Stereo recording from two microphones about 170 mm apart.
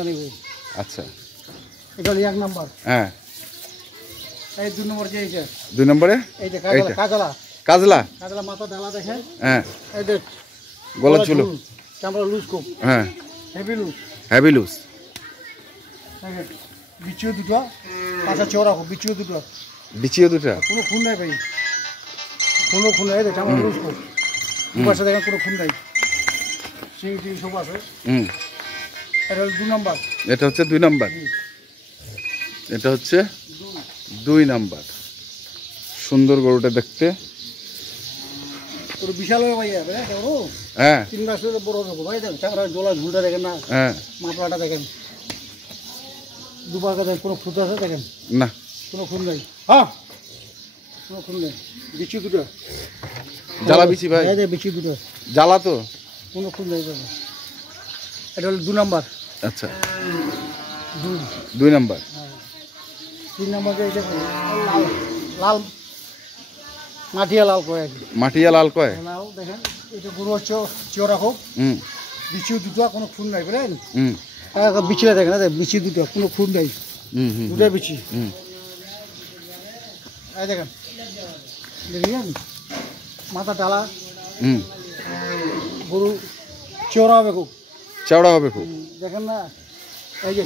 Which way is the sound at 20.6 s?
55° left (ahead or behind).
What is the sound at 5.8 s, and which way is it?
Speech, 5° left (ahead or behind).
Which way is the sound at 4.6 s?
55° left (ahead or behind).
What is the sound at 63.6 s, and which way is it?
Speech, 40° left (ahead or behind).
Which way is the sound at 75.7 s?
50° left (ahead or behind).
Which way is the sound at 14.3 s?
Centre (ahead or behind).